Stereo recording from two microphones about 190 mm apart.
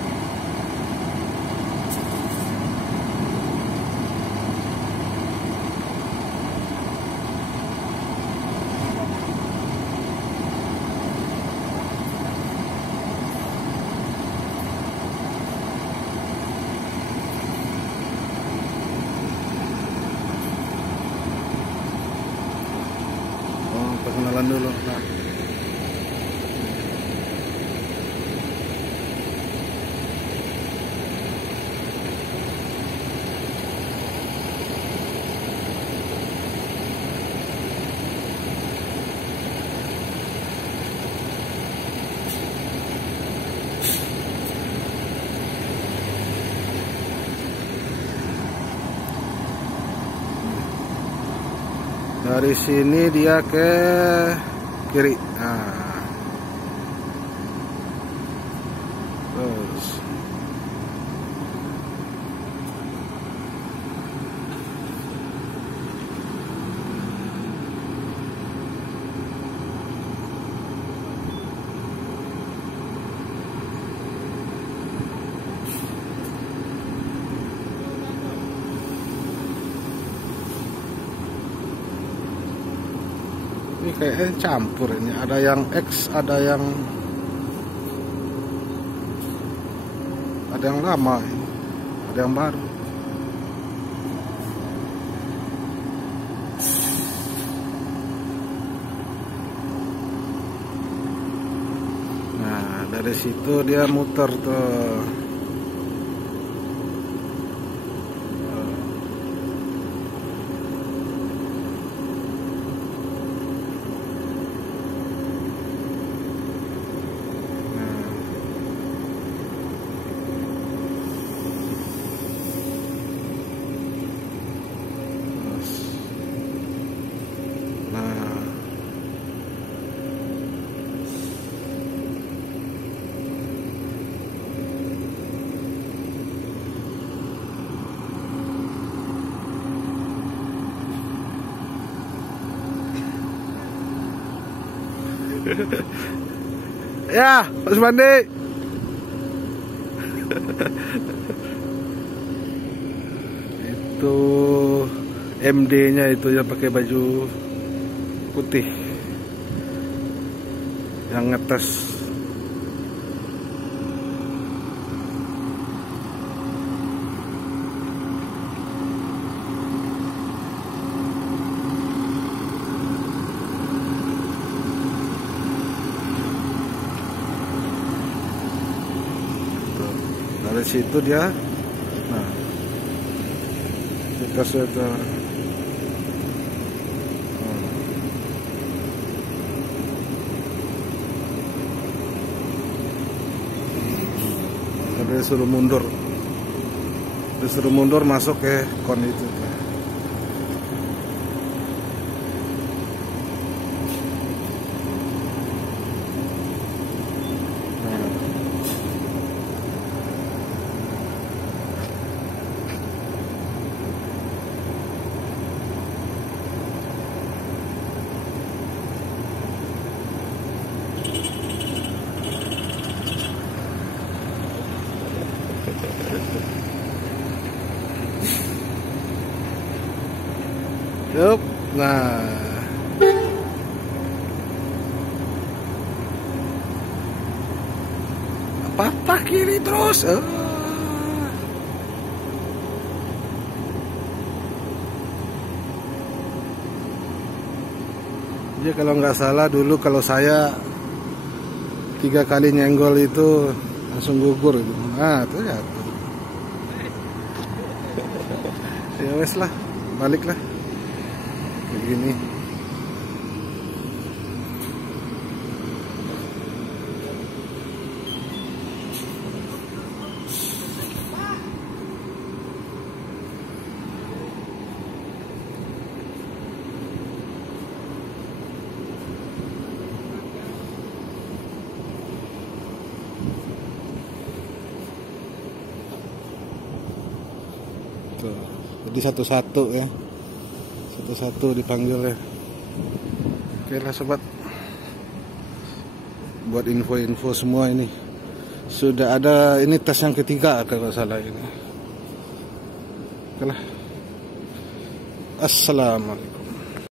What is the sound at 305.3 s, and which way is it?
A man's voice, 45° right (ahead or behind).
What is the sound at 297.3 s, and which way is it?
Speech, 35° right (ahead or behind).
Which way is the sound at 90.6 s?
15° right (ahead or behind).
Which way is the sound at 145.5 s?
Centre (ahead or behind).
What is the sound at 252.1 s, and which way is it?
Speech, 20° right (ahead or behind).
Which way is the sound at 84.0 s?
25° right (ahead or behind).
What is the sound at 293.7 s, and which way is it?
A man's voice, 20° right (ahead or behind).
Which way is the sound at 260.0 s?
15° right (ahead or behind).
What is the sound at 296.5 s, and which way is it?
A man's voice, 20° right (ahead or behind).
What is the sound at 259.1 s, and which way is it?
Speech, 15° right (ahead or behind).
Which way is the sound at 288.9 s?
45° right (ahead or behind).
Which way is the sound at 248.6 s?
10° right (ahead or behind).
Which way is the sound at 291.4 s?
40° right (ahead or behind).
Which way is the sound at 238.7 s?
5° right (ahead or behind).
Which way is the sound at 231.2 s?
Centre (ahead or behind).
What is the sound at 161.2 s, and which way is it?
A man's voice, 10° right (ahead or behind).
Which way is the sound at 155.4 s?
10° right (ahead or behind).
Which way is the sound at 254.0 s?
30° right (ahead or behind).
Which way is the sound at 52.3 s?
10° right (ahead or behind).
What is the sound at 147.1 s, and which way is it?
A man's voice, 10° right (ahead or behind).